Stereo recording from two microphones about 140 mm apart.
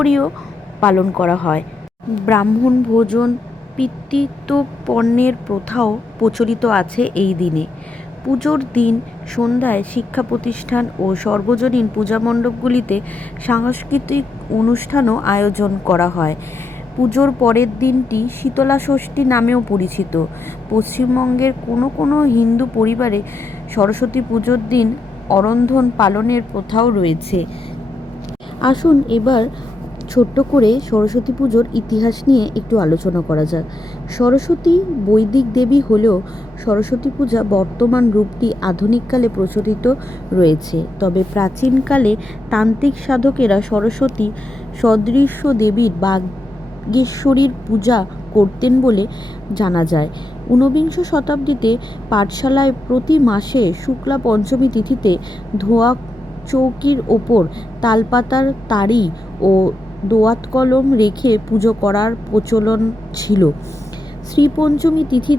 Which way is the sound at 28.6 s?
30° left (ahead or behind).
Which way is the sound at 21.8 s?
10° left (ahead or behind).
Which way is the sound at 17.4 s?
20° left (ahead or behind).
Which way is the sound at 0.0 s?
5° left (ahead or behind).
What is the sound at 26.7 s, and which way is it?
A woman's voice, 40° left (ahead or behind).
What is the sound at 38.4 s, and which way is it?
Speech, 25° left (ahead or behind).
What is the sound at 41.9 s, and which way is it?
A woman's voice, 10° left (ahead or behind).